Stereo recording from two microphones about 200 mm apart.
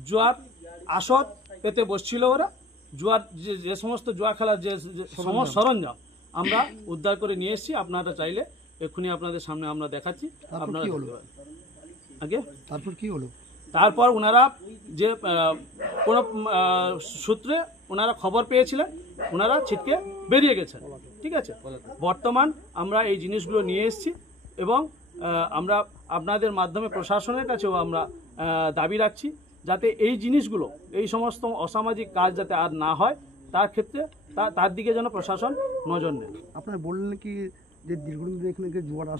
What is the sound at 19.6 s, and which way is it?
A man's voice, 30° right (ahead or behind).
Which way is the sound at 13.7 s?
25° right (ahead or behind).